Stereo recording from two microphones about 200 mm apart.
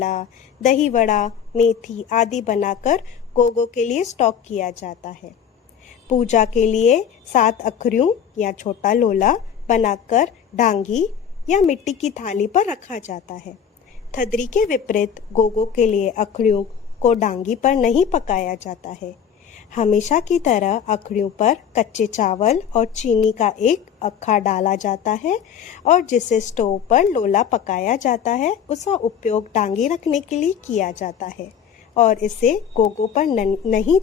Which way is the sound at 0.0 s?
40° left (ahead or behind).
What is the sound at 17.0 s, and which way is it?
A woman's voice, 35° left (ahead or behind).